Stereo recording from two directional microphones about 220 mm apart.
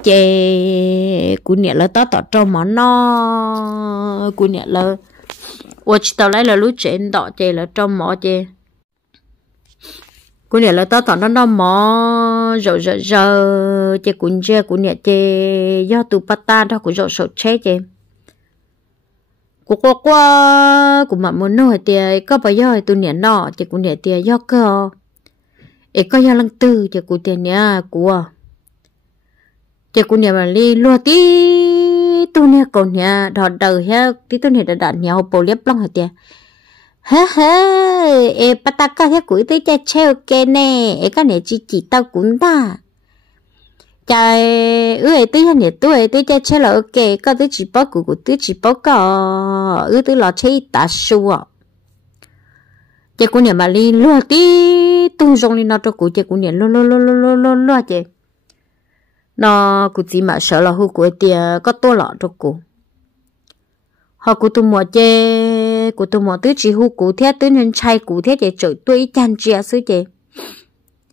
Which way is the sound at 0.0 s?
30° left (ahead or behind).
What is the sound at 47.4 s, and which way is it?
Speech, 15° left (ahead or behind).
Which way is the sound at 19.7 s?
15° left (ahead or behind).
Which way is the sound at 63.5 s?
15° left (ahead or behind).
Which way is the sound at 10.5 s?
10° left (ahead or behind).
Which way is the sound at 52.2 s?
20° left (ahead or behind).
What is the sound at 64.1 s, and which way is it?
Speech, 15° left (ahead or behind).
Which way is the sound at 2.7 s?
10° left (ahead or behind).